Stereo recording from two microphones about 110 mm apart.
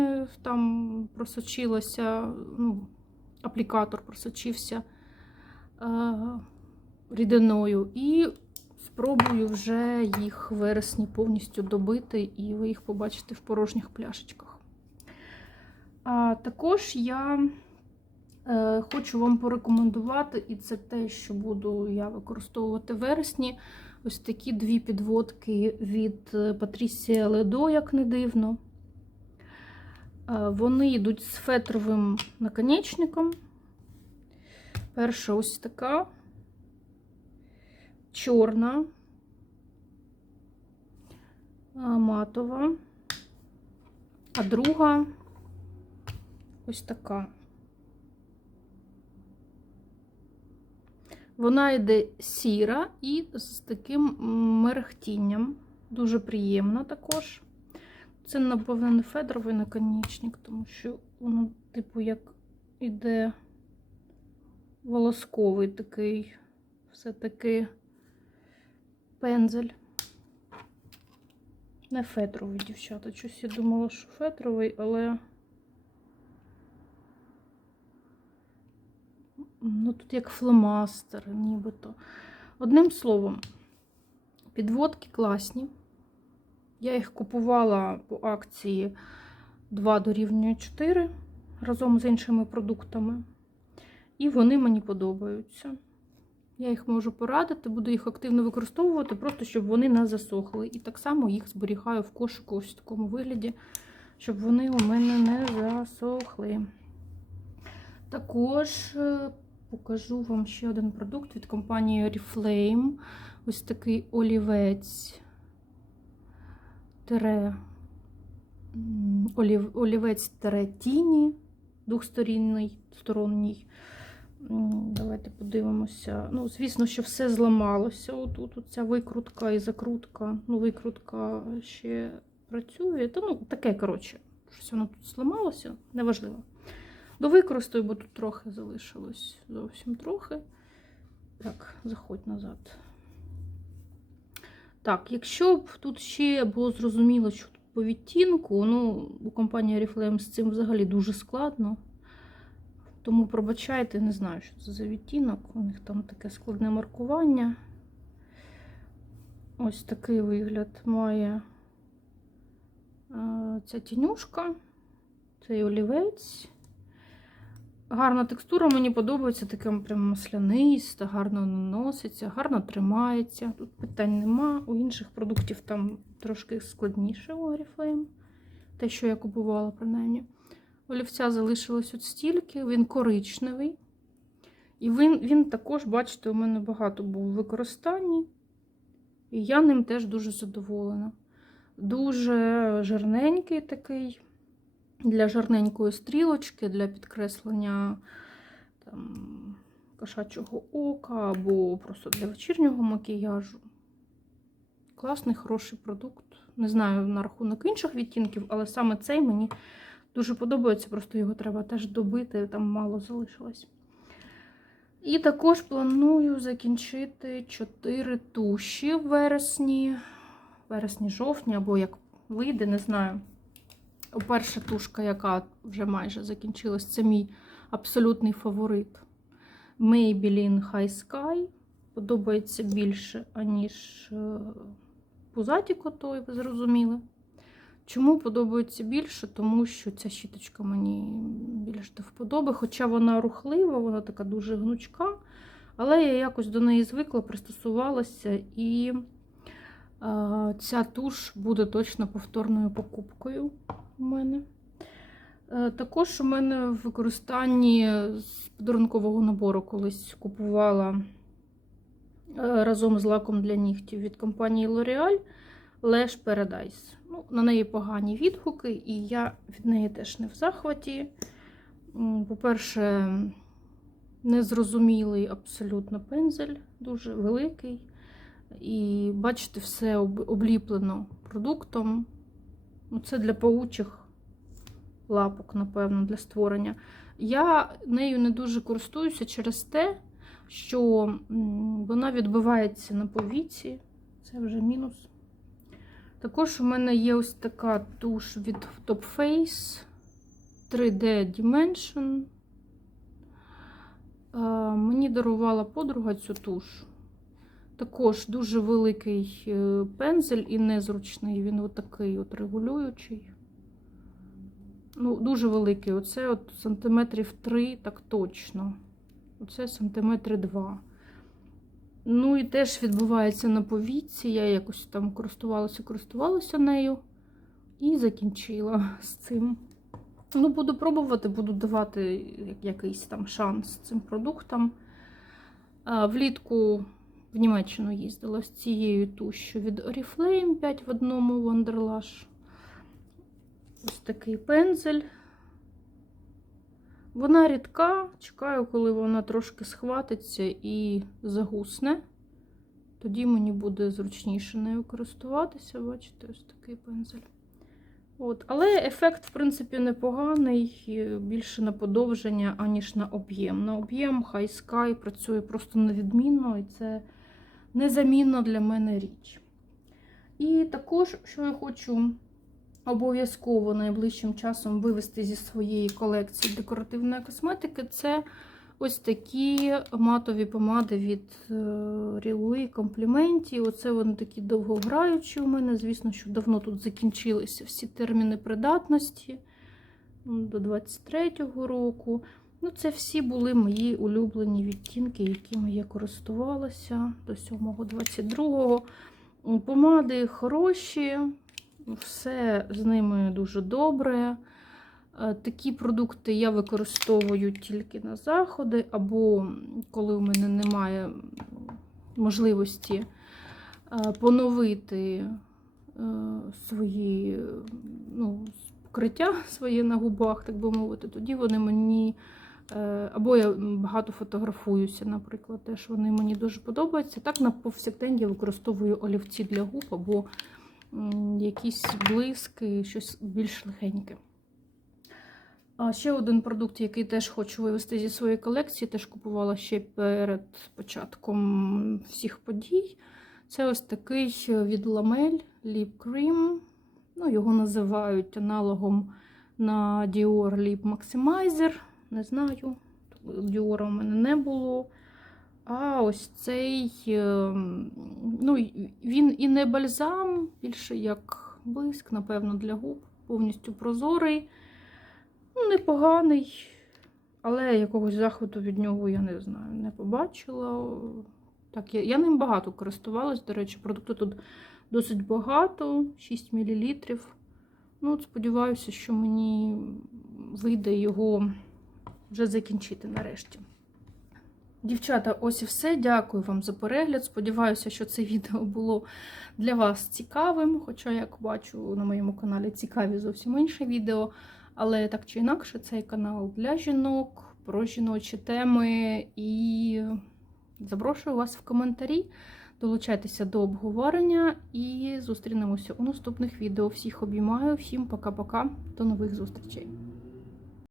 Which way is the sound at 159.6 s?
5° left (ahead or behind).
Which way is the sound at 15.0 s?
Centre (ahead or behind).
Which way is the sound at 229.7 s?
Centre (ahead or behind).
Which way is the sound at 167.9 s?
5° left (ahead or behind).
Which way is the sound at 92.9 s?
Centre (ahead or behind).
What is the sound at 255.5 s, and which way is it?
Speech, 15° left (ahead or behind).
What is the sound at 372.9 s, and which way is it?
A woman's voice, 30° left (ahead or behind).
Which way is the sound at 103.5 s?
10° left (ahead or behind).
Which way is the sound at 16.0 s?
20° left (ahead or behind).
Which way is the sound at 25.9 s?
5° left (ahead or behind).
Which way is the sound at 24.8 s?
30° left (ahead or behind).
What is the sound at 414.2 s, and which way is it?
Speech, 5° right (ahead or behind).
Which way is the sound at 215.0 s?
15° left (ahead or behind).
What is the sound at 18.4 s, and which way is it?
Speech, 25° left (ahead or behind).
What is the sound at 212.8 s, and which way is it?
Speech, 20° left (ahead or behind).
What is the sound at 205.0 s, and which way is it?
A woman's voice, centre (ahead or behind).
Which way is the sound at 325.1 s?
15° right (ahead or behind).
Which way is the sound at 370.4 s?
30° left (ahead or behind).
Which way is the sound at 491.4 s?
20° right (ahead or behind).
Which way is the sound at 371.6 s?
30° left (ahead or behind).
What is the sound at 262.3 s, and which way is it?
A woman's voice, centre (ahead or behind).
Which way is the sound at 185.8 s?
Centre (ahead or behind).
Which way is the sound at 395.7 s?
5° right (ahead or behind).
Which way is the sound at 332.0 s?
Centre (ahead or behind).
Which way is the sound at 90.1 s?
Centre (ahead or behind).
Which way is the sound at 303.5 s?
10° right (ahead or behind).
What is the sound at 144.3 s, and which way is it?
Speech, centre (ahead or behind).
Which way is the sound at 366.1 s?
25° left (ahead or behind).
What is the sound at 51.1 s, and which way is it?
A woman's voice, 5° left (ahead or behind).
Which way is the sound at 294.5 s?
25° left (ahead or behind).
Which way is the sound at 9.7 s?
5° left (ahead or behind).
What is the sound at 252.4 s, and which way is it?
A woman's voice, centre (ahead or behind).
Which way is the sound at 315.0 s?
5° right (ahead or behind).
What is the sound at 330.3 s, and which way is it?
A woman's voice, 35° right (ahead or behind).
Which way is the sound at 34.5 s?
Centre (ahead or behind).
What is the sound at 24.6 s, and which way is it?
Speech, 15° left (ahead or behind).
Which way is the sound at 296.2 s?
15° left (ahead or behind).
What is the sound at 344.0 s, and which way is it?
A woman's voice, 5° right (ahead or behind).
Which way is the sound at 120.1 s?
20° left (ahead or behind).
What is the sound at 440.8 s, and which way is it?
Speech, centre (ahead or behind).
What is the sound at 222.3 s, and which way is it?
Speech, 20° left (ahead or behind).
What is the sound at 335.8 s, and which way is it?
A woman's voice, 5° right (ahead or behind).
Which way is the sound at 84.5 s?
Centre (ahead or behind).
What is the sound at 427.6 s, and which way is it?
Speech, 25° right (ahead or behind).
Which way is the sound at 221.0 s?
15° left (ahead or behind).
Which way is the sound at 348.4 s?
Centre (ahead or behind).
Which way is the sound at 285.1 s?
Centre (ahead or behind).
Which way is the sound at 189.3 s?
Centre (ahead or behind).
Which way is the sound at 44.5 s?
5° left (ahead or behind).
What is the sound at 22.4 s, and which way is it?
Speech, centre (ahead or behind).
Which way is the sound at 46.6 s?
Centre (ahead or behind).